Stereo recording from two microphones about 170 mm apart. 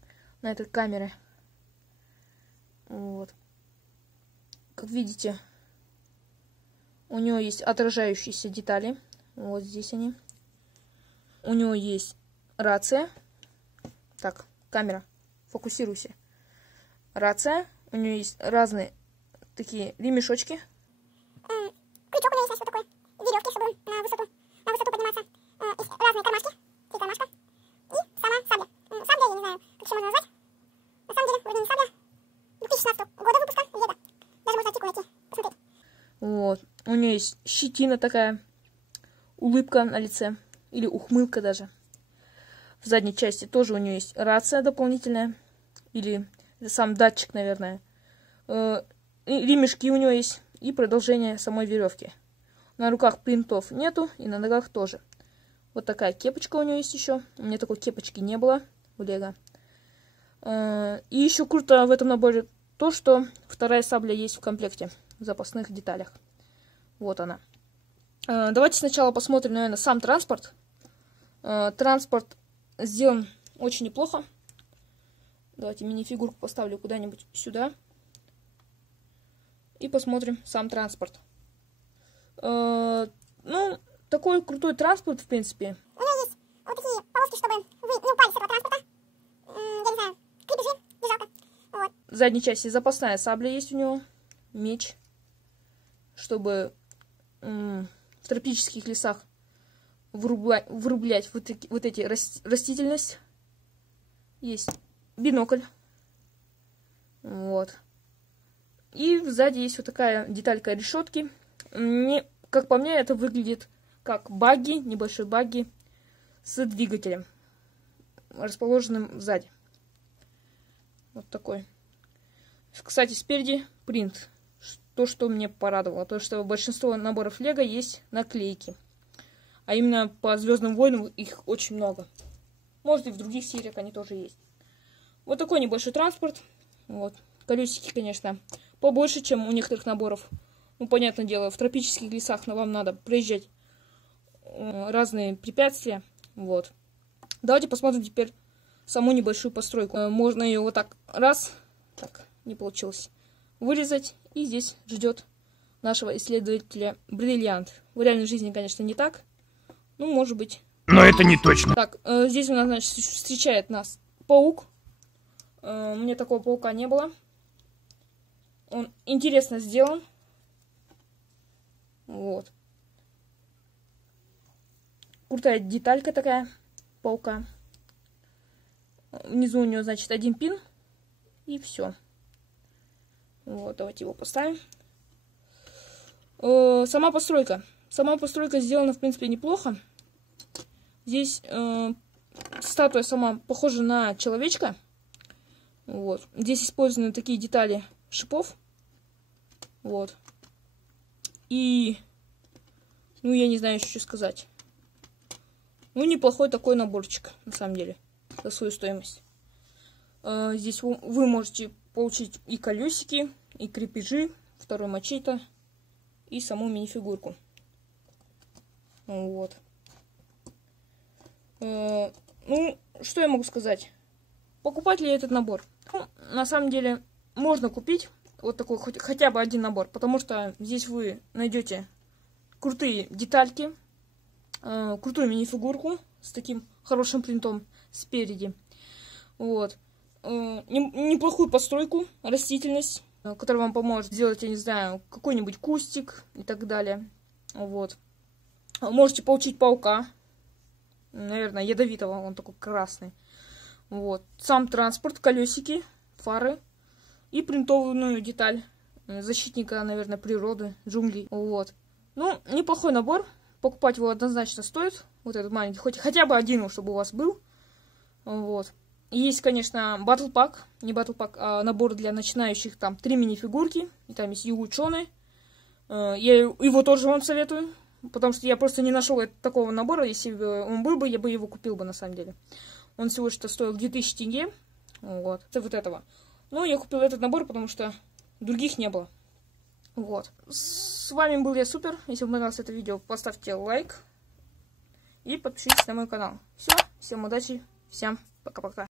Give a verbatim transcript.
на этой камере. Вот. Как видите, у него есть отражающиеся детали. Вот здесь они. У него есть рация. Так, камера, фокусируйся. Рация. У нее есть разные такие ремешочки. Крючок у него есть вот такой. Веревки, чтобы на высоту, на высоту подниматься. Есть разные кармашки. Три кармашка. И сама сабля. Сабля, я не знаю, как еще можно назвать. На самом деле, вроде не сабля. две тысячи шестнадцатого года выпуска. Лего. Даже можно артикул найти. Посмотреть. Вот. У нее есть щетина такая. Улыбка на лице. Или ухмылка даже. В задней части тоже у нее есть рация дополнительная. Или сам датчик, наверное. Ремешки у него есть. И продолжение самой веревки. На руках принтов нету. И на ногах тоже. Вот такая кепочка у него есть еще. У меня такой кепочки не было у Лего. И еще круто в этом наборе то, что вторая сабля есть в комплекте. В запасных деталях. Вот она. Давайте сначала посмотрим, наверное, сам транспорт. Транспорт сделан очень неплохо. Давайте мини-фигурку поставлю куда-нибудь сюда. И посмотрим сам транспорт. Ну, такой крутой транспорт, в принципе. У него есть вот такие полоски, чтобы вы не упали с этого транспорта. Я не знаю, крепежи, держалка. Вот. В задней части запасная сабля есть у него. Меч. Чтобы в тропических лесах врублять, врублять вот, эти, вот эти растительность. Есть бинокль. Вот. И сзади есть вот такая деталька решетки. Мне, как по мне, это выглядит как багги, небольшой багги с двигателем, расположенным сзади. Вот такой. Кстати, спереди принт. То, что мне порадовало, то, что большинство наборов Лего есть наклейки. А именно по Звездным войнам их очень много. Может, и в других сериях они тоже есть. Вот такой небольшой транспорт. Вот. Колесики, конечно, побольше, чем у некоторых наборов. Ну, понятное дело, в тропических лесах вам надо проезжать разные препятствия. Вот. Давайте посмотрим теперь саму небольшую постройку. Можно ее вот так раз. Так, не получилось. Вырезать. И здесь ждет нашего исследователя бриллиант. В реальной жизни, конечно, не так. Ну, может быть. Но это не точно. Так, э, здесь у нас, значит, встречает нас паук. Э, у меня такого паука не было. Он интересно сделан. Вот. Крутая деталька такая паука. Внизу у него, значит, один пин. И все. Вот, давайте его поставим. Э, сама постройка. Сама постройка сделана, в принципе, неплохо. Здесь э, статуя сама похожа на человечка. Вот. Здесь использованы такие детали шипов. Вот. И... Ну, я не знаю, что сказать. Ну, неплохой такой наборчик, на самом деле. За свою стоимость. Э, здесь вы, вы можете получить и колесики, и крепежи, второй мачете, и саму мини-фигурку. Вот. Э, ну, что я могу сказать? Покупать ли этот набор? Ну, на самом деле, можно купить вот такой хоть, хотя бы один набор, потому что здесь вы найдете крутые детальки, э, крутую мини-фигурку с таким хорошим принтом спереди. Вот. Неплохую постройку, растительность, которая вам поможет сделать, я не знаю, какой-нибудь кустик и так далее. Вот. Можете получить паука. Наверное, ядовитого, он такой красный. Вот. Сам транспорт, колесики, фары и принтованную деталь защитника, наверное, природы, джунглей. Вот. Ну, неплохой набор. Покупать его однозначно стоит. Вот этот маленький. Хоть хотя бы один, чтобы у вас был. Вот. Есть, конечно, Battle Pack, не Battle Pack, а набор для начинающих, там, три мини-фигурки, и там есть и улучшенные. Я его тоже вам советую, потому что я просто не нашел такого набора, если бы он был бы, я бы его купил бы, на самом деле. Он всего что стоил две тысячи тенге, вот, это вот этого. Но я купил этот набор, потому что других не было. Вот. С вами был я, Супер. Если вам понравилось это видео, поставьте лайк и подпишитесь на мой канал. Все, всем удачи, всем пока-пока.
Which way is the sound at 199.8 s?
40° right (ahead or behind).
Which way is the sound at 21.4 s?
10° right (ahead or behind).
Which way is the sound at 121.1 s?
25° right (ahead or behind).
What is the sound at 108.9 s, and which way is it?
Speech, 20° right (ahead or behind).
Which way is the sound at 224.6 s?
35° right (ahead or behind).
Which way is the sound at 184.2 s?
35° right (ahead or behind).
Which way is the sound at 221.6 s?
45° right (ahead or behind).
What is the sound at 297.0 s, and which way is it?
Speech, 15° right (ahead or behind).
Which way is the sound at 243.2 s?
20° right (ahead or behind).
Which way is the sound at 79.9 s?
45° right (ahead or behind).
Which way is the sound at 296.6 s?
Centre (ahead or behind).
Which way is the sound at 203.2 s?
45° right (ahead or behind).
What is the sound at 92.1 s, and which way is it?
Speech, 25° right (ahead or behind).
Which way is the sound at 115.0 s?
25° right (ahead or behind).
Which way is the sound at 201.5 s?
40° right (ahead or behind).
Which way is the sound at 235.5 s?
35° right (ahead or behind).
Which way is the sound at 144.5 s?
40° right (ahead or behind).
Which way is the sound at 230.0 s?
30° right (ahead or behind).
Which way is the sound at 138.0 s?
40° right (ahead or behind).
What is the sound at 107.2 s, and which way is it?
Speech, 25° right (ahead or behind).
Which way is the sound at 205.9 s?
40° right (ahead or behind).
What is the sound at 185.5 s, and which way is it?
Snort, 30° right (ahead or behind).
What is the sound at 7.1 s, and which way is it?
Speech, 25° right (ahead or behind).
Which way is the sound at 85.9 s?
15° right (ahead or behind).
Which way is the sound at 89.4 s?
10° right (ahead or behind).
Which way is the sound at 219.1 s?
50° right (ahead or behind).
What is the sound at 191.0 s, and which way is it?
Speech, 40° right (ahead or behind).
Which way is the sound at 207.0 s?
40° right (ahead or behind).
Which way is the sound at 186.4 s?
35° right (ahead or behind).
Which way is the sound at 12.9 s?
20° right (ahead or behind).